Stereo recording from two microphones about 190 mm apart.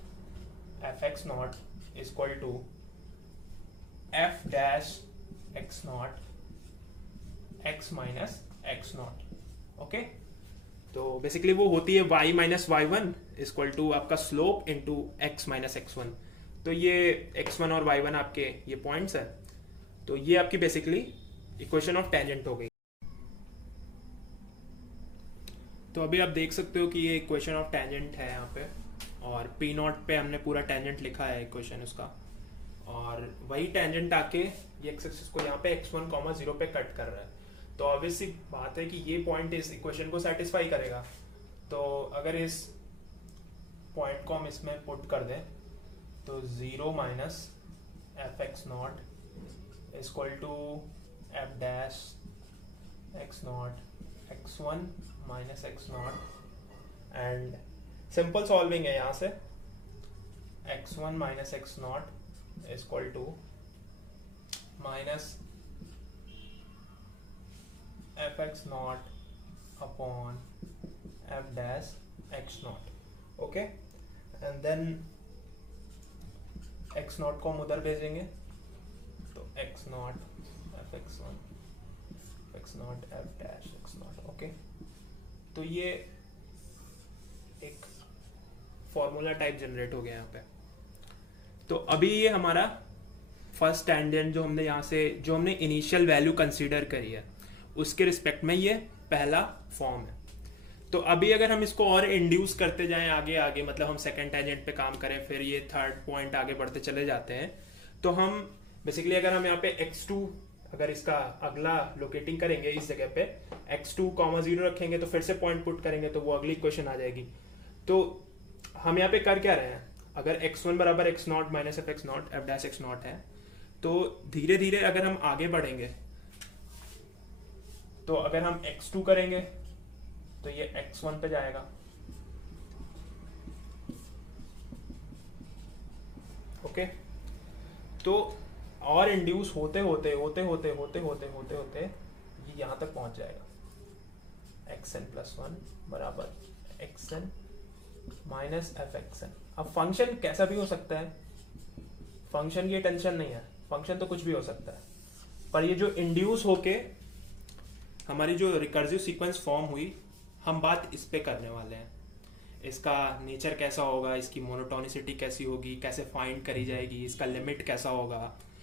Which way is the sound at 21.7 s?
60° left (ahead or behind).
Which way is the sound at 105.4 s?
50° left (ahead or behind).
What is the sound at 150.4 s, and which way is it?
Speech, 25° left (ahead or behind).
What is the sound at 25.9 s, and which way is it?
Speech, 50° left (ahead or behind).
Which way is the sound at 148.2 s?
25° left (ahead or behind).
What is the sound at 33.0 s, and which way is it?
Speech, 40° left (ahead or behind).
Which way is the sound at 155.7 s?
35° left (ahead or behind).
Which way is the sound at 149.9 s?
10° left (ahead or behind).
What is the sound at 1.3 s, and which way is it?
Speech, 35° left (ahead or behind).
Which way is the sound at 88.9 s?
50° left (ahead or behind).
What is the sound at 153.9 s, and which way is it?
Speech, 30° left (ahead or behind).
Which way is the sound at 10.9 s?
55° left (ahead or behind).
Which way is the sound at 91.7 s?
60° left (ahead or behind).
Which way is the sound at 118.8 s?
50° left (ahead or behind).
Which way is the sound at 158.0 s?
50° left (ahead or behind).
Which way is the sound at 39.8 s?
45° left (ahead or behind).